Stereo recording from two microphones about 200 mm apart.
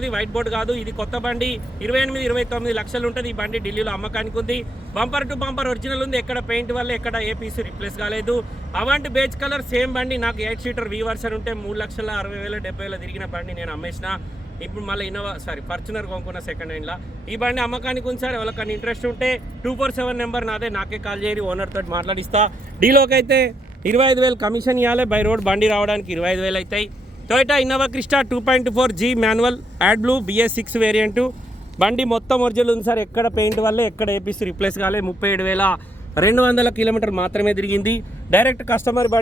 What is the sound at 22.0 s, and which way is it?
Speech, 30° right (ahead or behind).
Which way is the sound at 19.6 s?
5° left (ahead or behind).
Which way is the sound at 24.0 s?
20° right (ahead or behind).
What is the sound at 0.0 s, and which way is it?
Speech, centre (ahead or behind).